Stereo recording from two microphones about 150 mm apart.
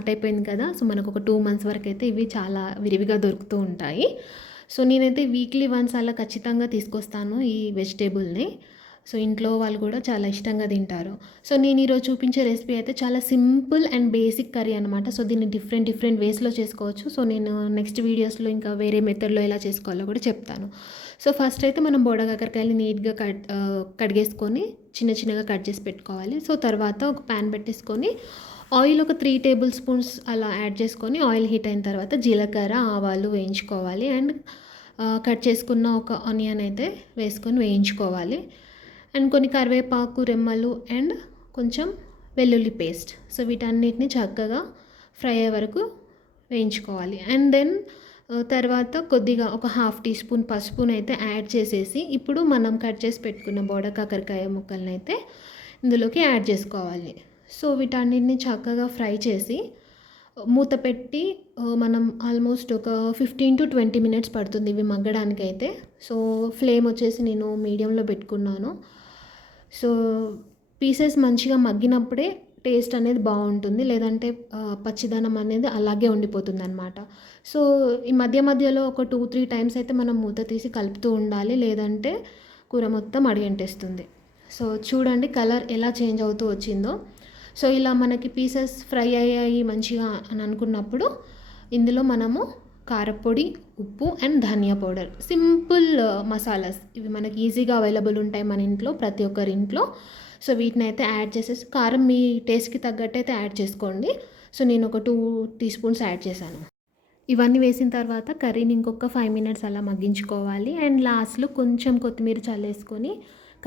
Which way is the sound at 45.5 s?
45° left (ahead or behind).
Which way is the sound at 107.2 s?
65° left (ahead or behind).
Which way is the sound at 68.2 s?
40° left (ahead or behind).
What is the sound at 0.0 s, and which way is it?
A woman's voice, 55° left (ahead or behind).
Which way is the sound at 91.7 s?
40° left (ahead or behind).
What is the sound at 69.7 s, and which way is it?
A woman's voice, 35° left (ahead or behind).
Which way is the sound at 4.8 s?
40° left (ahead or behind).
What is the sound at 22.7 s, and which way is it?
A woman's voice, 45° left (ahead or behind).